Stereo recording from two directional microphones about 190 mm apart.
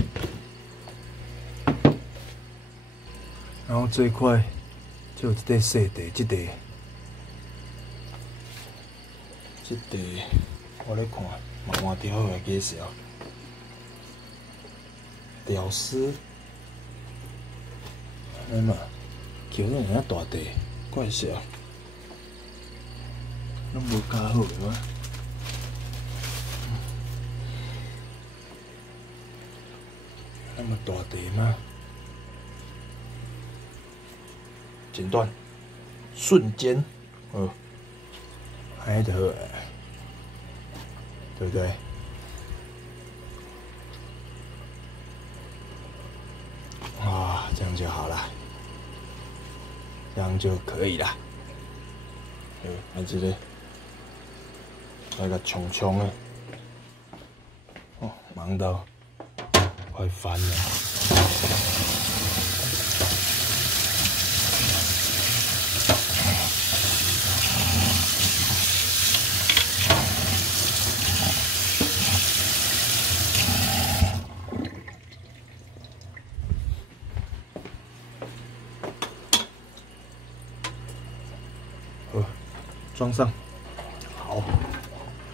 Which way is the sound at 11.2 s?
15° left (ahead or behind).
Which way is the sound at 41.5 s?
20° left (ahead or behind).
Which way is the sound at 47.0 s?
25° left (ahead or behind).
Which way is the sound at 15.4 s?
20° left (ahead or behind).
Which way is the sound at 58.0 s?
10° left (ahead or behind).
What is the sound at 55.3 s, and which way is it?
Speech, 20° left (ahead or behind).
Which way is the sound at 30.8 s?
30° left (ahead or behind).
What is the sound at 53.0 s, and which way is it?
Speech, 25° left (ahead or behind).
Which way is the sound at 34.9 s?
5° left (ahead or behind).